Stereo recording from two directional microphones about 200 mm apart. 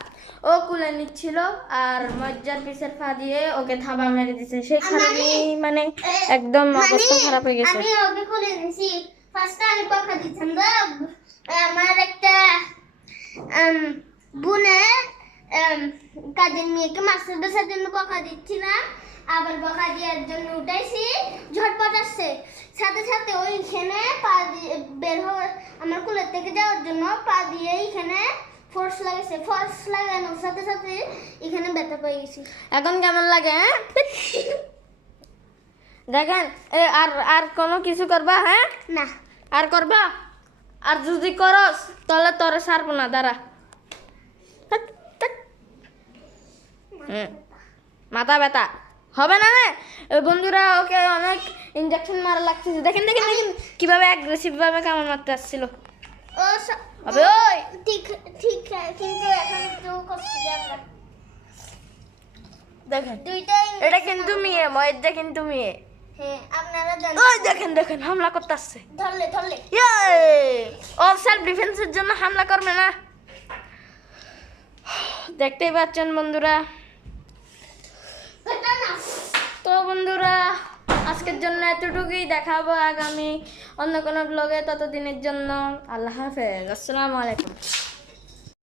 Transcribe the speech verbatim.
ও কুলে নিচ্ছিল আর মজ্জার পিছের পা দিয়ে ওকে থাবা মেরে দিয়েছে, সেই কারণে মানে একদম অবস্থা খারাপ হয়ে গেছে। আমি ওকে কুলে নিছি, ফার্স্টে আমি কথা দিতাম না, আমার একটা বুনে কাজের মেয়েকে মাছের বেচার জন্য বকা দিচ্ছিলাম, আবার বকা দেওয়ার জন্য উঠাইছি, ঝটপট আসছে, সাথে সাথে ওইখানে পা দিয়ে বের হয়ে আমার কুলের থেকে যাওয়ার জন্য পা দিয়ে এইখানে ফোর্স লাগাইছে, ফোর্স লাগানোর সাথে সাথে এখানে ব্যথা পেয়ে গেছি। এখন কেমন লাগে? দেখেন আর আর কোনো কিছু করবা? হ্যাঁ না আর করবা? আর যদি করস তাহলে তোরে ছাড়বো না, দাঁড়া। মাথা ব্যথা হবে না রে বন্ধুরা, ওকে অনেক ইনজেকশন মারা লাগতেছে। দেখেন দেখেন দেখেন কিভাবে অ্যাগ্রেসিভ ভাবে কামড় মারতে আসছিল। ও আবে ওই ঠিক ঠিক কিন্তু এখন একটু কষ্ট যাবে। দেখেন দুইটাই, এটা কিন্তু মেয়ে, ময়দা কিন্তু মেয়ে। হ্যাঁ আপনারা জানেন। ওই দেখেন দেখেন হামলা করতে আসছে, ধরলে ধরলে ইয়ে ও সেলফ ডিফেন্সের জন্য হামলা করবে না। দেখতেই পাচ্ছেন বন্ধুরা। তো বন্ধুরা আজকের জন্য এতটুকুই, দেখাবো আগামী অন্য কোনো ব্লগে, ততদিনের জন্য আল্লাহ হাফেজ, আসসালামু আলাইকুম।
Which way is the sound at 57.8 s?
15° right (ahead or behind).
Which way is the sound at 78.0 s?
15° left (ahead or behind).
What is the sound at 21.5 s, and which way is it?
Child singing, 20° left (ahead or behind).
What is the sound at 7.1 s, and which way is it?
Child singing, 20° left (ahead or behind).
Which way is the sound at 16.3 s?
15° left (ahead or behind).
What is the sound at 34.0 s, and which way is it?
A woman's voice, 30° left (ahead or behind).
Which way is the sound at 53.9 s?
10° left (ahead or behind).